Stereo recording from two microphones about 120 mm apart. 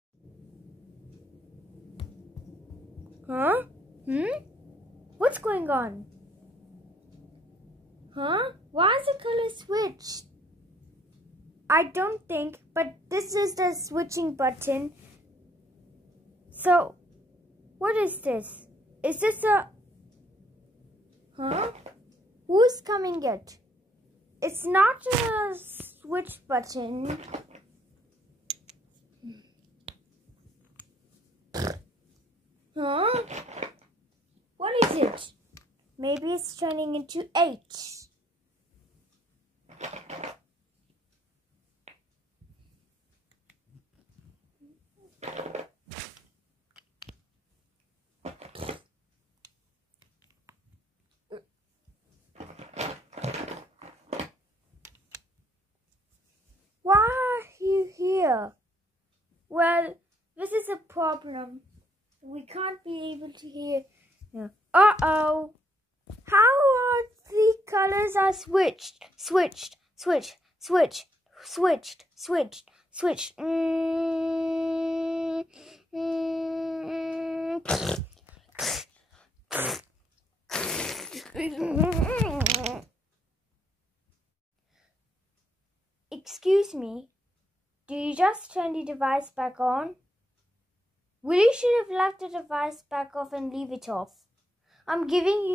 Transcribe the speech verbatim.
Huh? Hmm? What's going on? Huh? Why is the color switched? I don't think, but this is the switching button. So, what is this? Is this a... Huh? Who's coming yet? It's not a switch button. Huh? What is it? Maybe it's turning into eight. Why are you here? Well, this is a problem. We can't be able to hear. No. Uh-oh. How are the colors are switched? Switched. Switched. Switched. Switched. Switched. Switched. Mm, mm, Excuse me. Do you just turn the device back on? Well, you should have left the device back off and leave it off. I'm giving you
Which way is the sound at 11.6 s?
20° right (ahead or behind).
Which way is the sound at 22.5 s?
35° right (ahead or behind).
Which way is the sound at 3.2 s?
15° right (ahead or behind).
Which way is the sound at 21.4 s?
65° right (ahead or behind).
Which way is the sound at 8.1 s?
45° right (ahead or behind).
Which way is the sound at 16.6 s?
15° right (ahead or behind).